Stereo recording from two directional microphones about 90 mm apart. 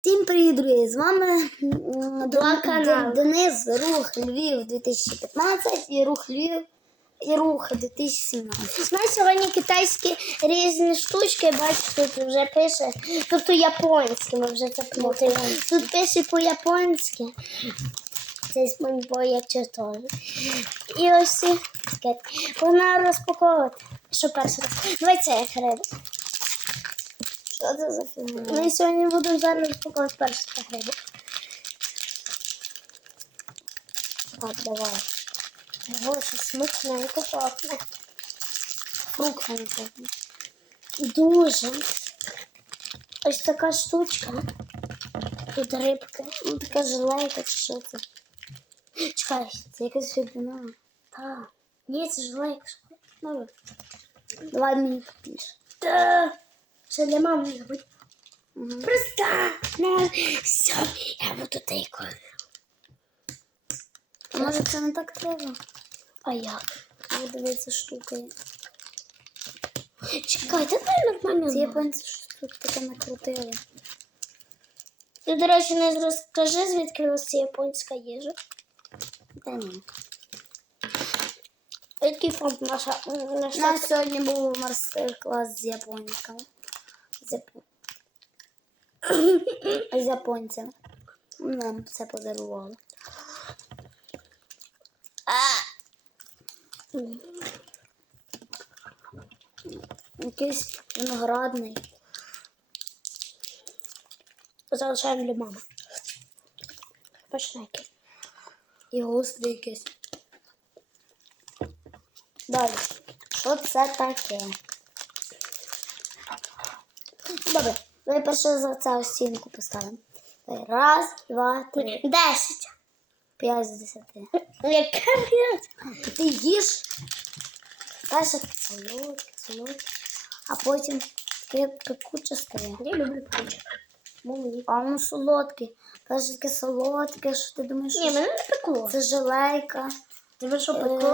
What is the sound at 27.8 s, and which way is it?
Speech, centre (ahead or behind).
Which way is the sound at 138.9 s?
10° left (ahead or behind).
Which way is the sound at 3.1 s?
40° left (ahead or behind).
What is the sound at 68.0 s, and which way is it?
Typing, 15° right (ahead or behind).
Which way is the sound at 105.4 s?
5° left (ahead or behind).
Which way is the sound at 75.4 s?
5° left (ahead or behind).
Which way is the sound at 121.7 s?
10° left (ahead or behind).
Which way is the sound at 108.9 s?
15° left (ahead or behind).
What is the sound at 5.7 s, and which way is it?
A child's voice, 30° left (ahead or behind).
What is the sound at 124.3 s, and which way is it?
A child's voice, 5° left (ahead or behind).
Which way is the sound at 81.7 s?
5° left (ahead or behind).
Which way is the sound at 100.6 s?
10° left (ahead or behind).